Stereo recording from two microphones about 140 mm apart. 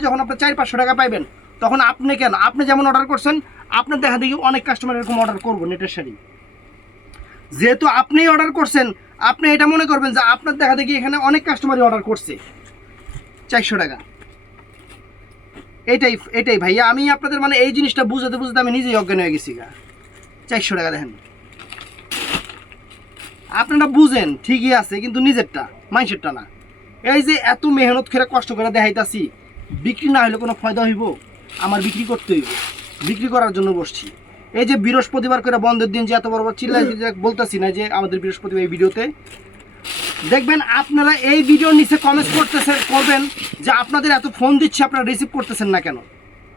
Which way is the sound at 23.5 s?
15° left (ahead or behind).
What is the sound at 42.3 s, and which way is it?
Speech, 5° left (ahead or behind).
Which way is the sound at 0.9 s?
5° left (ahead or behind).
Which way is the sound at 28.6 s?
Centre (ahead or behind).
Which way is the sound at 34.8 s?
5° left (ahead or behind).